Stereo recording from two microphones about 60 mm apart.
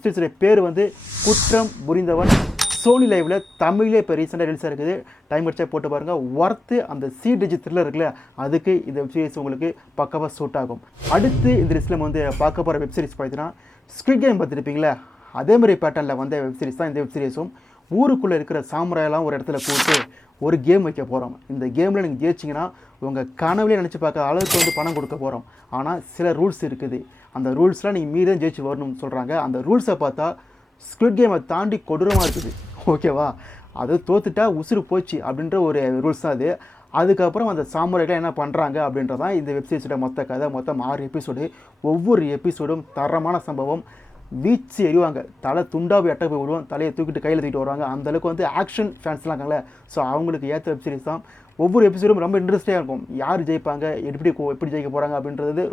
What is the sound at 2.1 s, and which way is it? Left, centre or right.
Door, centre.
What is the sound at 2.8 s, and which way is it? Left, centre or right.
Speech, centre.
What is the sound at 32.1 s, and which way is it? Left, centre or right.
Speech, centre.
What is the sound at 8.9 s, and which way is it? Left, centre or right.
Speech, left.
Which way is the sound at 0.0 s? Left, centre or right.
Left.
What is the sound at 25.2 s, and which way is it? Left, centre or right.
Speech, left.